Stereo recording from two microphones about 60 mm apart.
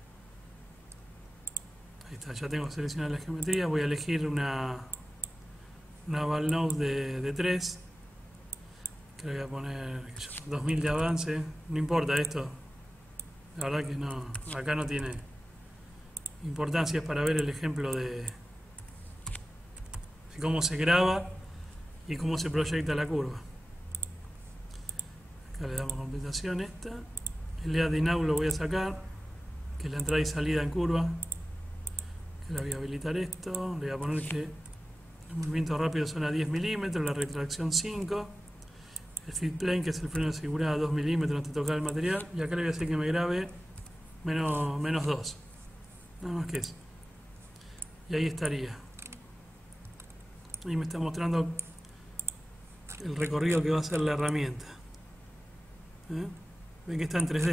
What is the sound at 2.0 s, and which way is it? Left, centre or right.
Speech, centre.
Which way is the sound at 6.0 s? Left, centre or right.
Centre.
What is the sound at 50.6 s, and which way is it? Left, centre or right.
A man's voice, centre.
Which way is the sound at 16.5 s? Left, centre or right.
Centre.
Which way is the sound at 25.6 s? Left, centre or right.
Centre.